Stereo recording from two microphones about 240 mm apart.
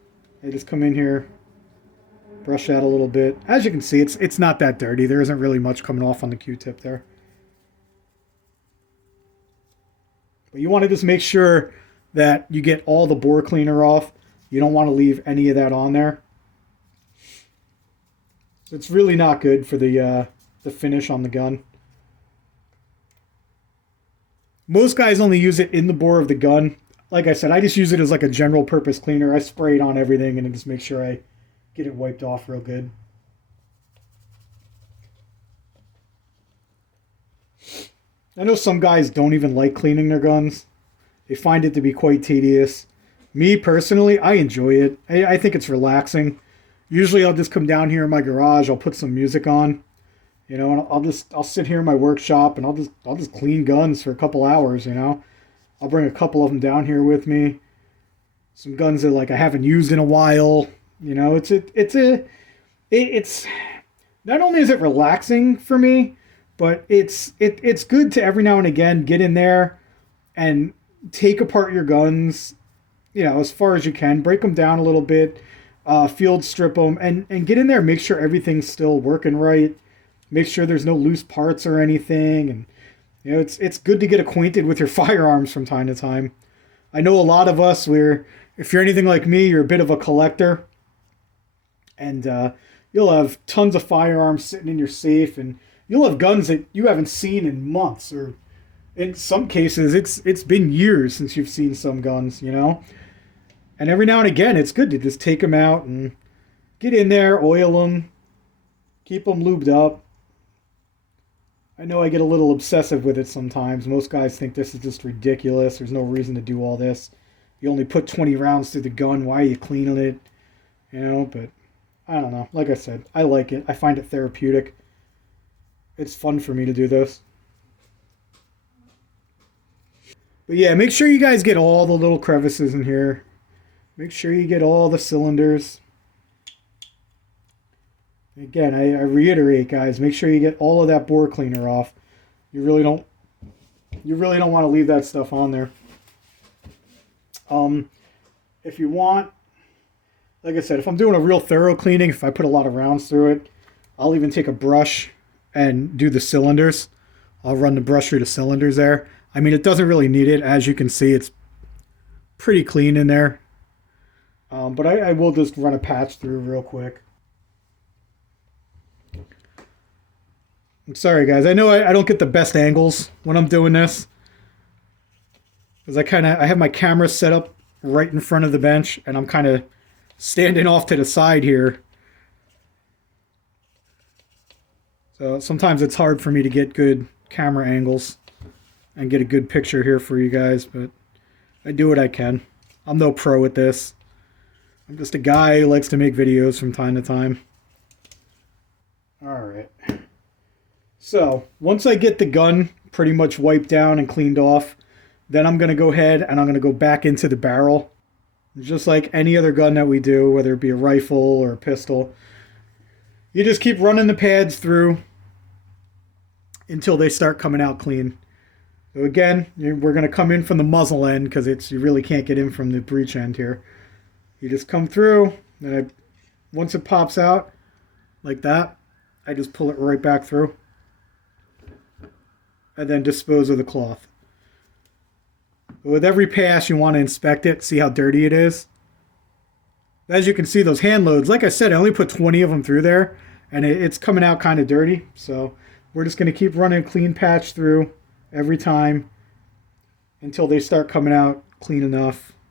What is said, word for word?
I just come in here, brush out a little bit. As you can see, it's it's not that dirty. There isn't really much coming off on the Q-tip there. But you want to just make sure that you get all the bore cleaner off. You don't want to leave any of that on there. It's really not good for the uh, the finish on the gun. Most guys only use it in the bore of the gun. Like I said, I just use it as like a general purpose cleaner. I spray it on everything and just make sure I get it wiped off real good. I know some guys don't even like cleaning their guns. They find it to be quite tedious. Me, personally, I enjoy it. I, I think it's relaxing. Usually I'll just come down here in my garage, I'll put some music on. You know, and I'll just, I'll sit here in my workshop and I'll just, I'll just clean guns for a couple hours, you know. I'll bring a couple of them down here with me. Some guns that, like, I haven't used in a while. You know, it's a, it's a, it, it's, not only is it relaxing for me, but it's, it, it's good to every now and again get in there and take apart your guns, you know, as far as you can. Break them down a little bit, uh, field strip them, and, and get in there, make sure everything's still working right. Make sure there's no loose parts or anything. And, you know, it's it's good to get acquainted with your firearms from time to time. I know a lot of us, we're, if you're anything like me, you're a bit of a collector. And uh, you'll have tons of firearms sitting in your safe. And you'll have guns that you haven't seen in months. Or in some cases, it's it's been years since you've seen some guns, you know. And every now and again, it's good to just take them out and get in there, oil them, keep them lubed up. I know I get a little obsessive with it sometimes. Most guys think this is just ridiculous. There's no reason to do all this. You only put twenty rounds through the gun. Why are you cleaning it? You know, but I don't know. Like I said, I like it. I find it therapeutic. It's fun for me to do this. But yeah, make sure you guys get all the little crevices in here. Make sure you get all the cylinders. Again, I, I reiterate, guys, make sure you get all of that bore cleaner off. You really don't you really don't want to leave that stuff on there. Um, if you want, like I said, if I'm doing a real thorough cleaning, if I put a lot of rounds through it, I'll even take a brush and do the cylinders. I'll run the brush through the cylinders there. I mean, it doesn't really need it. As you can see, it's pretty clean in there. Um, but I, I will just run a patch through real quick. I'm sorry, guys. I know I, I don't get the best angles when I'm doing this, because I kind of I have my camera set up right in front of the bench, and I'm kind of standing off to the side here. So sometimes it's hard for me to get good camera angles and get a good picture here for you guys, but I do what I can. I'm no pro at this. I'm just a guy who likes to make videos from time to time. Alright. So, once I get the gun pretty much wiped down and cleaned off, then I'm going to go ahead and I'm going to go back into the barrel. Just like any other gun that we do, whether it be a rifle or a pistol. You just keep running the pads through until they start coming out clean. So again, we're going to come in from the muzzle end because it's you really can't get in from the breech end here. You just come through, and I, once it pops out like that, I just pull it right back through. And then dispose of the cloth. With every pass, you want to inspect it, see how dirty it is. As you can see, those hand loads, like I said, I only put twenty of them through there, and it's coming out kind of dirty. So we're just going to keep running a clean patch through every time until they start coming out clean enough.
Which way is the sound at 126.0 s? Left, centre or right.
Left.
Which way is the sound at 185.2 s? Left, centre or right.
Left.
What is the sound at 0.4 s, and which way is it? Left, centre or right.
Speech, left.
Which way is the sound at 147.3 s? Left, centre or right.
Left.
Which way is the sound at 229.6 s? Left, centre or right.
Left.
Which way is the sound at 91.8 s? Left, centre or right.
Left.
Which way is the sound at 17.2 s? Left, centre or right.
Left.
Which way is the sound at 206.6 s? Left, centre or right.
Left.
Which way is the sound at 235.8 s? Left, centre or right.
Left.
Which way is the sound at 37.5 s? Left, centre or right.
Left.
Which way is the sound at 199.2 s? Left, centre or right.
Left.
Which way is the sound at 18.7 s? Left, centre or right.
Left.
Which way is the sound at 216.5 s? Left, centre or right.
Left.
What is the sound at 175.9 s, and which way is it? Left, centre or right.
Speech, left.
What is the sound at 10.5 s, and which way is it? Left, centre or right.
Speech, left.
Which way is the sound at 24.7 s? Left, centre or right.
Left.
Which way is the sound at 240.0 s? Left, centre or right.
Left.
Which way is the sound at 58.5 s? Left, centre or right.
Left.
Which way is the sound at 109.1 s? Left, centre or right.
Left.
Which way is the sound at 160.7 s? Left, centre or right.
Left.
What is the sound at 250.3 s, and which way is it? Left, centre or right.
Speech, left.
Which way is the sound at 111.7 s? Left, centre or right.
Left.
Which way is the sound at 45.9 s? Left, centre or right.
Left.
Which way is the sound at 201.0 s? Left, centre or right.
Left.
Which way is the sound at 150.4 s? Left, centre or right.
Left.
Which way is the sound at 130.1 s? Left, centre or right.
Left.